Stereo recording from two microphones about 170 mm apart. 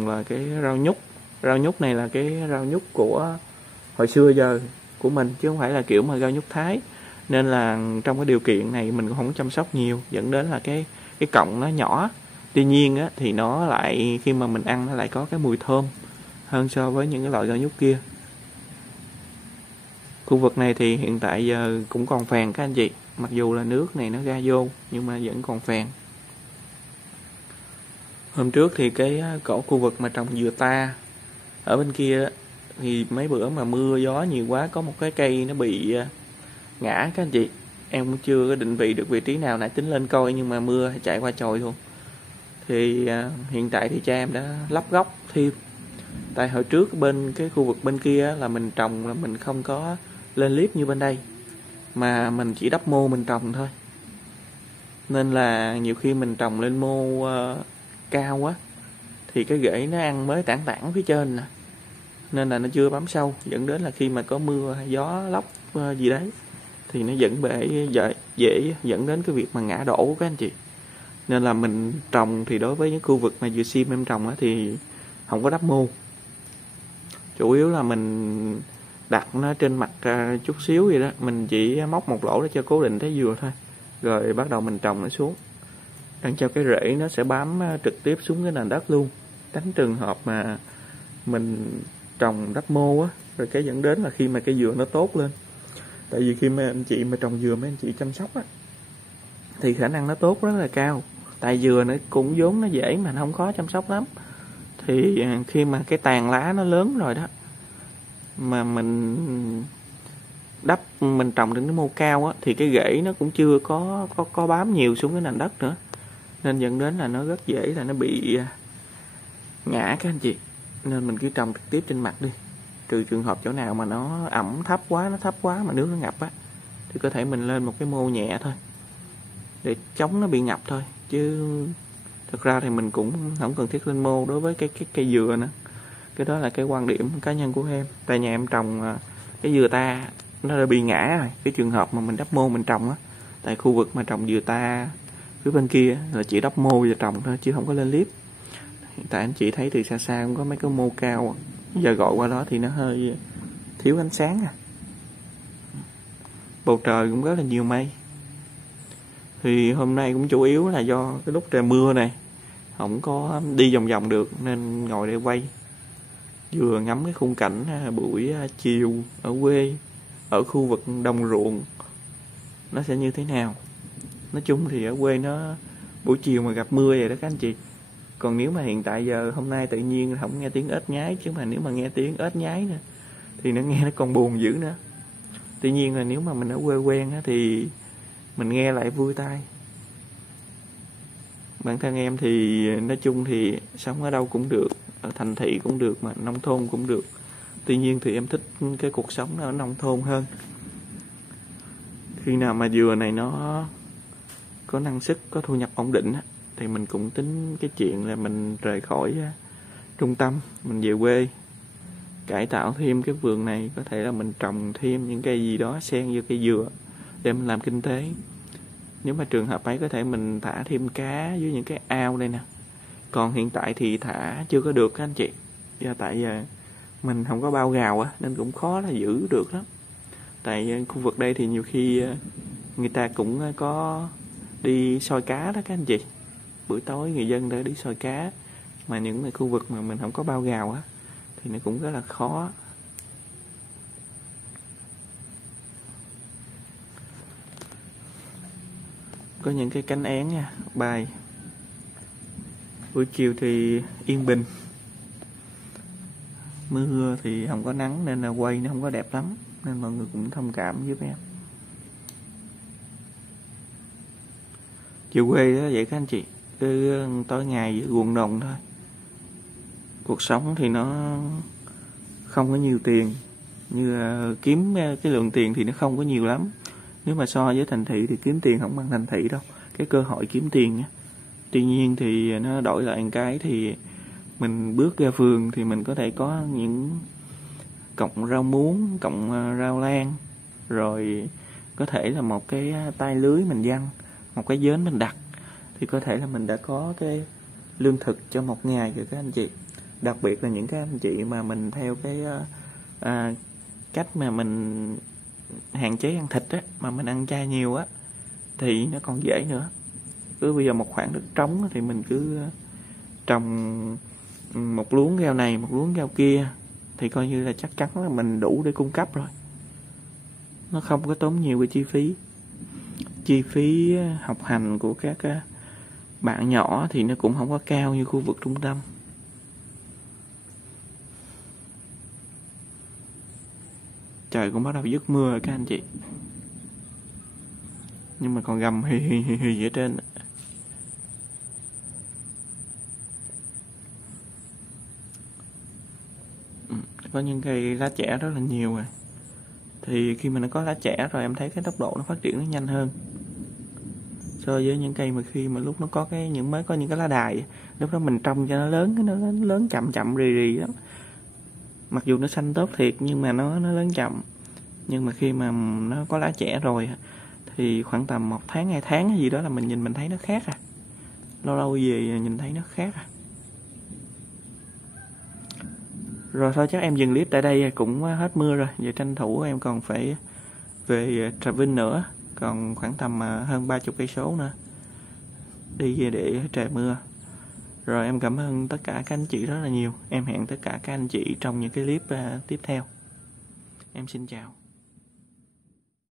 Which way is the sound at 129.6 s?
10° left (ahead or behind).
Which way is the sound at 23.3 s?
Centre (ahead or behind).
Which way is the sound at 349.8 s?
Centre (ahead or behind).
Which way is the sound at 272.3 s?
10° right (ahead or behind).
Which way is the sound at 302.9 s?
10° right (ahead or behind).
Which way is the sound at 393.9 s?
Centre (ahead or behind).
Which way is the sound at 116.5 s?
Centre (ahead or behind).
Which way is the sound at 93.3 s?
10° right (ahead or behind).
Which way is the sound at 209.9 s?
10° left (ahead or behind).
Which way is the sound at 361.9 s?
5° right (ahead or behind).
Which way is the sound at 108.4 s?
5° right (ahead or behind).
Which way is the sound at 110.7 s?
5° right (ahead or behind).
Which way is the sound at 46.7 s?
Centre (ahead or behind).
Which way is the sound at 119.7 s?
10° left (ahead or behind).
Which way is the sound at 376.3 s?
Centre (ahead or behind).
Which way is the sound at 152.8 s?
30° right (ahead or behind).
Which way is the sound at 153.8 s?
20° right (ahead or behind).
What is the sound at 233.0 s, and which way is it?
Speech, 5° left (ahead or behind).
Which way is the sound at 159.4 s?
Centre (ahead or behind).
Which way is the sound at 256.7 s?
5° right (ahead or behind).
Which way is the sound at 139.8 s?
Centre (ahead or behind).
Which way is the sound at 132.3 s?
Centre (ahead or behind).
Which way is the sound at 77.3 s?
Centre (ahead or behind).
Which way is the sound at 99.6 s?
15° right (ahead or behind).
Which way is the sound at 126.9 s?
Centre (ahead or behind).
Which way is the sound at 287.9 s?
Centre (ahead or behind).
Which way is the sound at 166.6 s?
5° right (ahead or behind).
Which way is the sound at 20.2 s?
Centre (ahead or behind).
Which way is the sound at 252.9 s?
10° right (ahead or behind).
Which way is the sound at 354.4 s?
5° right (ahead or behind).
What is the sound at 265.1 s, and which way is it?
Speech, centre (ahead or behind).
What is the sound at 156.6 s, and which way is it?
Speech, 5° right (ahead or behind).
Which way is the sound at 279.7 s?
10° right (ahead or behind).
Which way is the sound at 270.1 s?
Centre (ahead or behind).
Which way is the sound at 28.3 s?
5° left (ahead or behind).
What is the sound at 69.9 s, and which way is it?
A man's voice, centre (ahead or behind).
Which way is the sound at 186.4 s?
10° right (ahead or behind).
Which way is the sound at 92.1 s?
10° right (ahead or behind).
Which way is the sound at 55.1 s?
Centre (ahead or behind).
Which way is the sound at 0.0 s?
Centre (ahead or behind).